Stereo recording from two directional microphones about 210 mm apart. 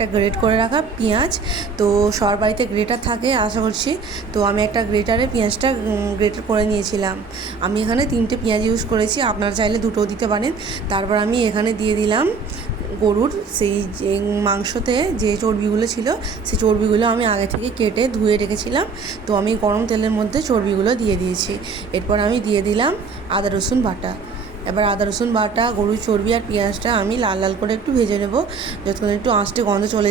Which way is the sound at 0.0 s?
25° right (ahead or behind).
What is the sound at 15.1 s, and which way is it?
A woman's voice, 20° right (ahead or behind).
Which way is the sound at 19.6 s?
10° right (ahead or behind).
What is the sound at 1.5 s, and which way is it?
A woman's voice, 15° right (ahead or behind).